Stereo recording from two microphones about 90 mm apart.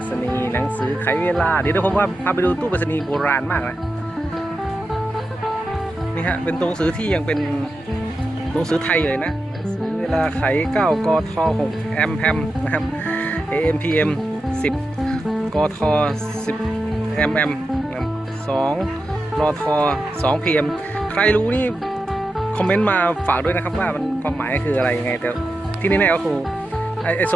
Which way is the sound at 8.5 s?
15° left (ahead or behind).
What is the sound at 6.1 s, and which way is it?
Speech, 15° left (ahead or behind).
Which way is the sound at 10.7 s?
5° left (ahead or behind).